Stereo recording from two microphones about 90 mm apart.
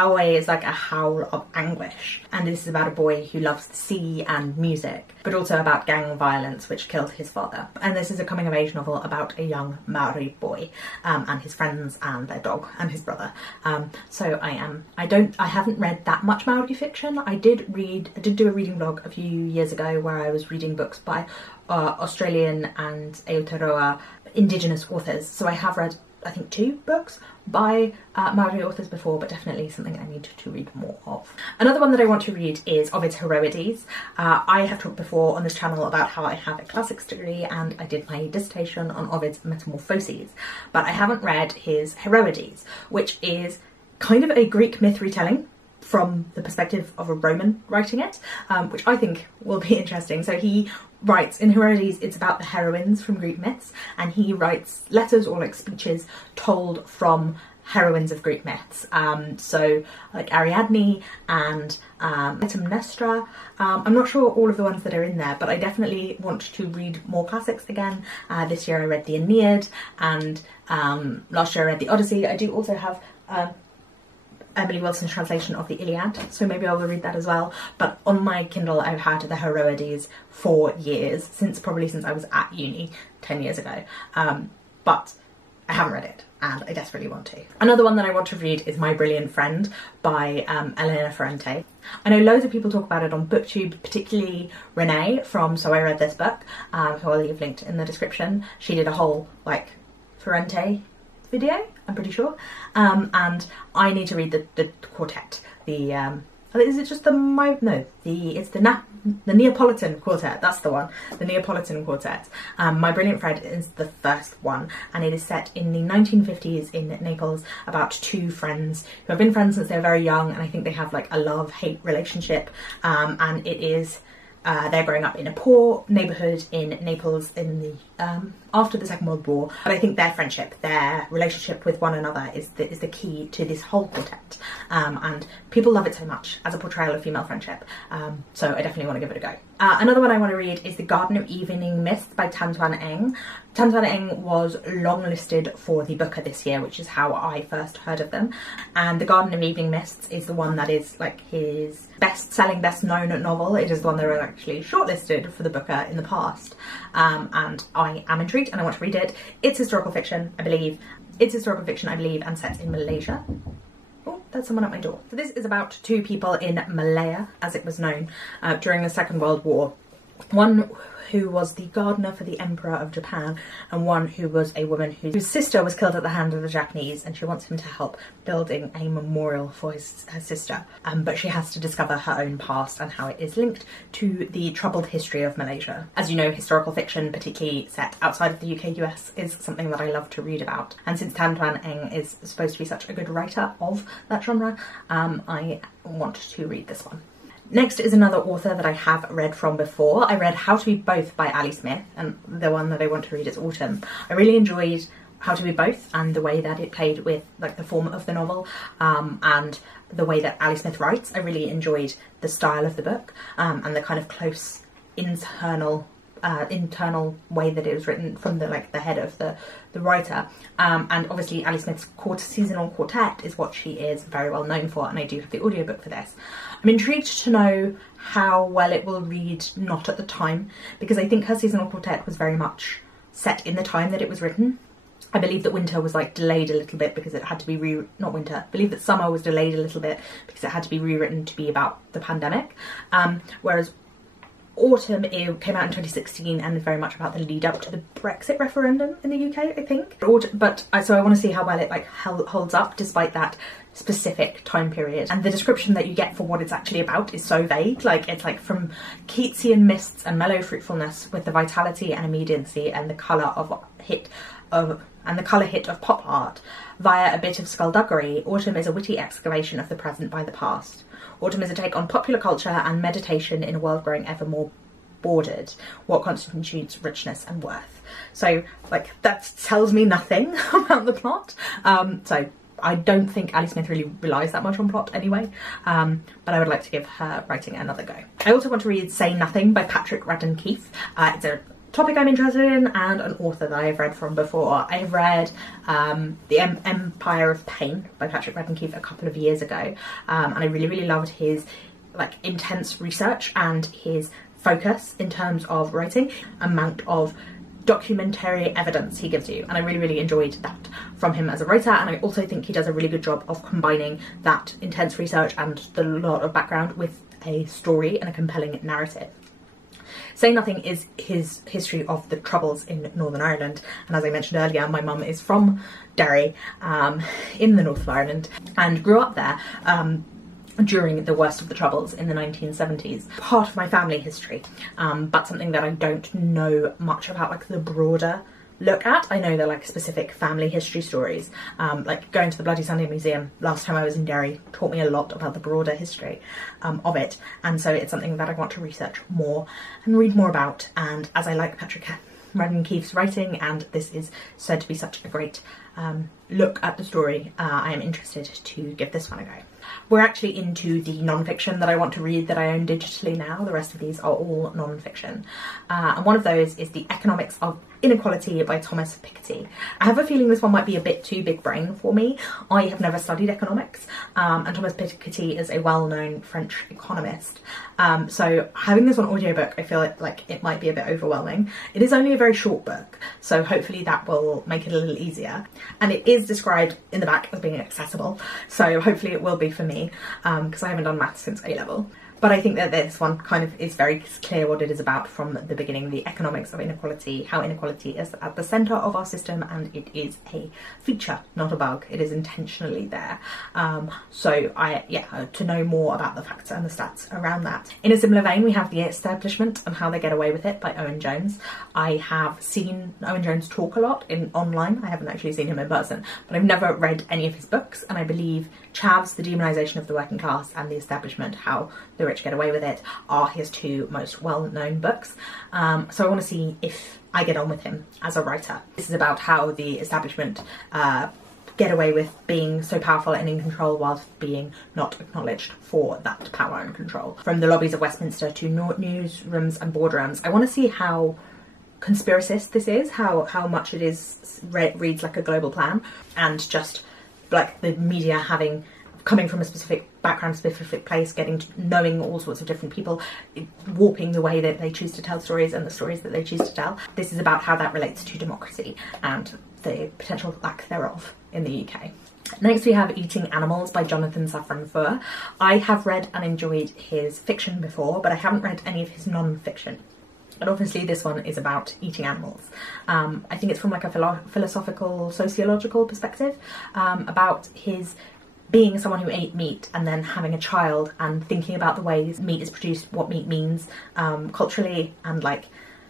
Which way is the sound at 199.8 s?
15° right (ahead or behind).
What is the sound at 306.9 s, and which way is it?
Speech, centre (ahead or behind).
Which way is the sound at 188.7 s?
15° left (ahead or behind).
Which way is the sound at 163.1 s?
Centre (ahead or behind).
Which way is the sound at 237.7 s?
20° left (ahead or behind).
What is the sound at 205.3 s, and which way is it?
Speech, 15° left (ahead or behind).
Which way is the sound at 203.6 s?
5° left (ahead or behind).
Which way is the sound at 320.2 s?
10° left (ahead or behind).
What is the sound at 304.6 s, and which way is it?
Speech, centre (ahead or behind).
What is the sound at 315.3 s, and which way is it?
Speech, centre (ahead or behind).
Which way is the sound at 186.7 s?
5° left (ahead or behind).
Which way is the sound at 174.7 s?
5° left (ahead or behind).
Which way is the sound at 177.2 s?
20° left (ahead or behind).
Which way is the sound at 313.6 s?
Centre (ahead or behind).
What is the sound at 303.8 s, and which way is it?
Speech, 10° left (ahead or behind).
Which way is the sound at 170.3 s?
15° left (ahead or behind).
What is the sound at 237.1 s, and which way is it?
Speech, 10° left (ahead or behind).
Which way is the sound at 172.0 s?
15° left (ahead or behind).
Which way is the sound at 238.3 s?
10° left (ahead or behind).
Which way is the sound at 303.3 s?
Centre (ahead or behind).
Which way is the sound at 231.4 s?
10° left (ahead or behind).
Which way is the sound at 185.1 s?
15° left (ahead or behind).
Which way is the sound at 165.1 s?
10° left (ahead or behind).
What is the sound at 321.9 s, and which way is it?
Speech, 10° left (ahead or behind).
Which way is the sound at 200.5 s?
5° left (ahead or behind).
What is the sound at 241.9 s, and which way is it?
Speech, 15° left (ahead or behind).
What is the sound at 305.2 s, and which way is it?
Speech, 20° left (ahead or behind).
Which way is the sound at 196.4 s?
Centre (ahead or behind).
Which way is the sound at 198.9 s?
5° left (ahead or behind).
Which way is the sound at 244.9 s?
20° left (ahead or behind).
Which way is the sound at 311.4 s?
15° left (ahead or behind).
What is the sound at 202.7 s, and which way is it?
Speech, 15° left (ahead or behind).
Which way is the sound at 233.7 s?
25° left (ahead or behind).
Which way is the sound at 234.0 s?
15° left (ahead or behind).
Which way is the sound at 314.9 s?
15° right (ahead or behind).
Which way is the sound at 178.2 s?
10° left (ahead or behind).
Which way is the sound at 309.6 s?
Centre (ahead or behind).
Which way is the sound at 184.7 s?
Centre (ahead or behind).